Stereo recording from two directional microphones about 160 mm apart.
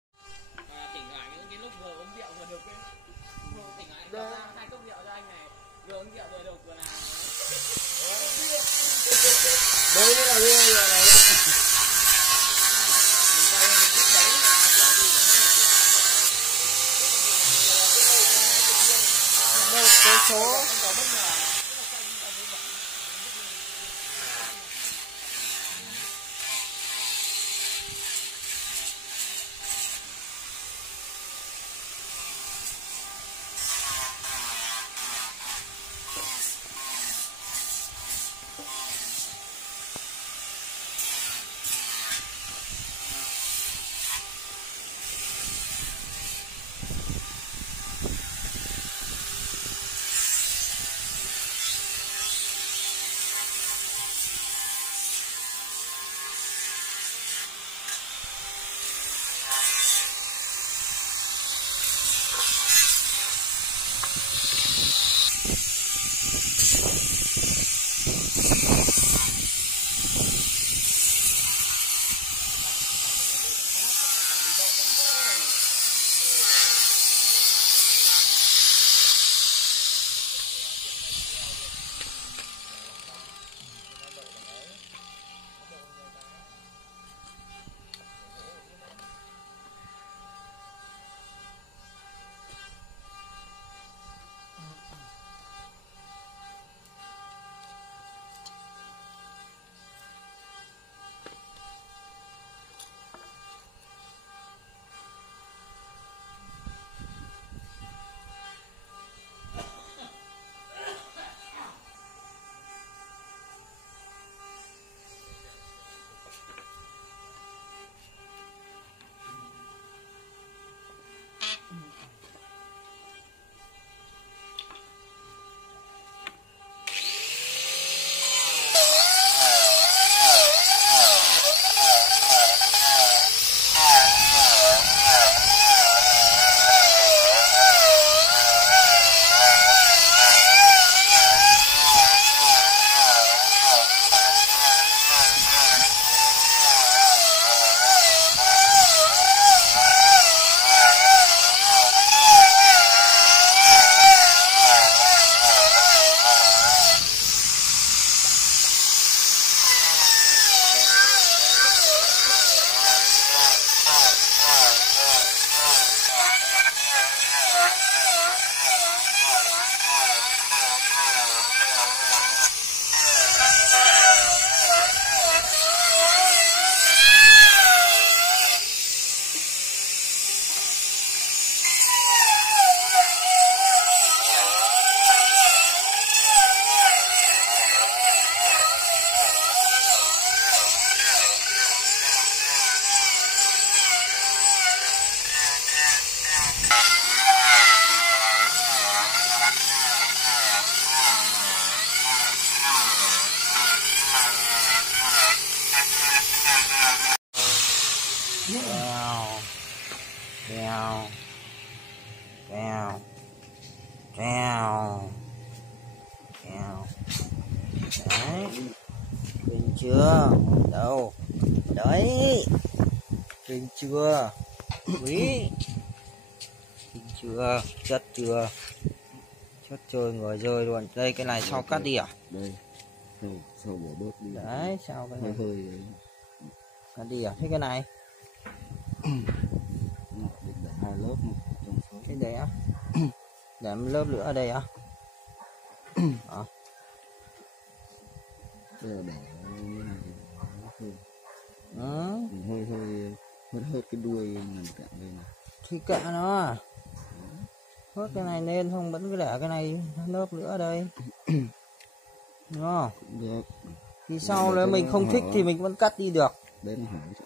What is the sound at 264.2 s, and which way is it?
Speech, 20° left (ahead or behind).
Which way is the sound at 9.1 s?
Centre (ahead or behind).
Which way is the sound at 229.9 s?
15° left (ahead or behind).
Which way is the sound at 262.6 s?
25° left (ahead or behind).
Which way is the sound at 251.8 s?
20° left (ahead or behind).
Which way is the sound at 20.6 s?
Centre (ahead or behind).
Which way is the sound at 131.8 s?
20° left (ahead or behind).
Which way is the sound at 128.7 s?
15° left (ahead or behind).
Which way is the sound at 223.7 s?
15° right (ahead or behind).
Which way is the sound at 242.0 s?
20° left (ahead or behind).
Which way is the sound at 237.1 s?
25° left (ahead or behind).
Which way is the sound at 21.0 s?
Centre (ahead or behind).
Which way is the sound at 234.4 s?
25° left (ahead or behind).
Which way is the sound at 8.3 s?
20° right (ahead or behind).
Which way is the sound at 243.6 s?
20° left (ahead or behind).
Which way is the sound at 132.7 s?
Centre (ahead or behind).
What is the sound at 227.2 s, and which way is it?
Speech, centre (ahead or behind).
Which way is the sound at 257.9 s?
20° left (ahead or behind).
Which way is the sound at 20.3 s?
20° right (ahead or behind).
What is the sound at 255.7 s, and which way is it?
Speech, 25° left (ahead or behind).